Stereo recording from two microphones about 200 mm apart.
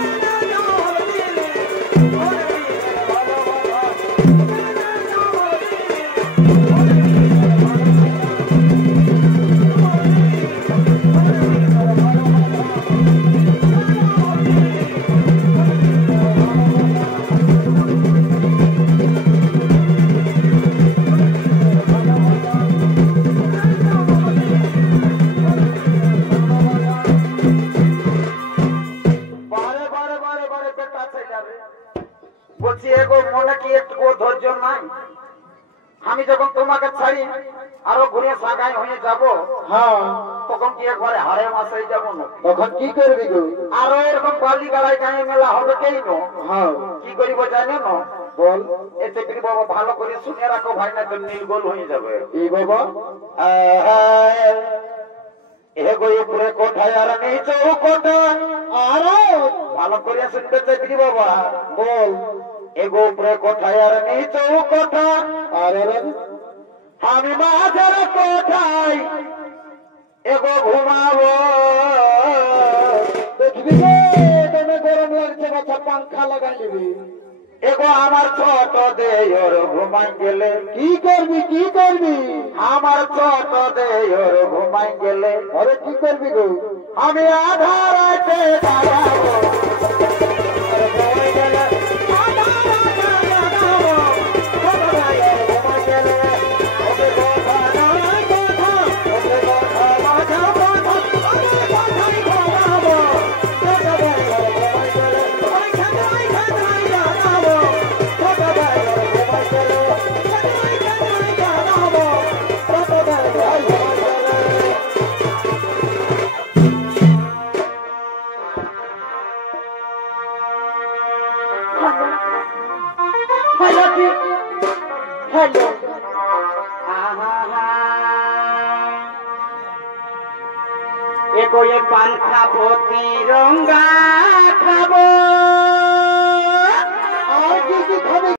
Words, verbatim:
আমি যখন তোমাকে ছাড়ি আরো ঘুরে সাগাই হয়ে যাব, হ্যাঁ তখন কি একবারে হারে মাসাই যাব না? তখন কি করবি গো? আরো এরকম বালি গাড়াই গায়ে মেলা হবে কেই না? হ্যাঁ কি করিব জানো না? বল। এতে কি বাবা ভালো করে শুনে রাখো ভাই, না তো নির্গোল হয়ে যাবে। এই বাবা এ গো উপরে কোঠায় আর নেই চৌকোটা, আরো ভালো করে শুনতে চাইবি বাবা। বল। এগো উপরে কোঠায় আর নেই চৌকোটা, আরে আমি মাঝের কোঠায় এগো ঘুমাবো। দেখবি তুমি গরম লাগছে বাচ্চা, পাংখা লাগাই নিবি। এগো আমার ছোট দেওর ঘুমাই গেলে কি করবি? কি করবি? আমার ছোট দেওর ঘুমাই গেলে আরে কি করবি গো? আমি আধার আছে দাঁড়াবো, এগোয়ে পান খাবো তিরঙ্গা খাবো। আর কি কি খাবি?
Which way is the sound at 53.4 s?
40° left (ahead or behind).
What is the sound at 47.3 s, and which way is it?
A man's voice, 25° left (ahead or behind).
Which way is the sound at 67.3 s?
40° left (ahead or behind).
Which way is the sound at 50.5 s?
25° left (ahead or behind).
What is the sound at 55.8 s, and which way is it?
Speech, 40° left (ahead or behind).